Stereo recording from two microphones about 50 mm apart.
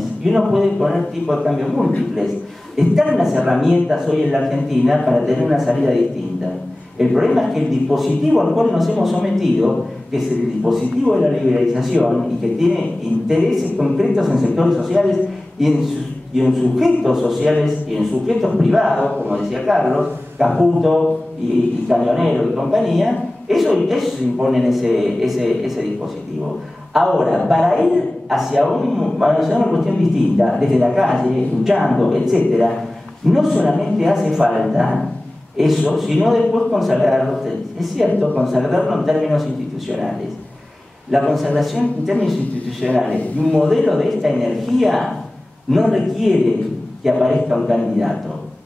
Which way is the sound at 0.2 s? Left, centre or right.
Centre.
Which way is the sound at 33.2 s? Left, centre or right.
Centre.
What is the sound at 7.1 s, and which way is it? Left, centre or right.
A man's voice, centre.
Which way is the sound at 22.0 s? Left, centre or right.
Centre.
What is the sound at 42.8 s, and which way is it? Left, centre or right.
Speech, left.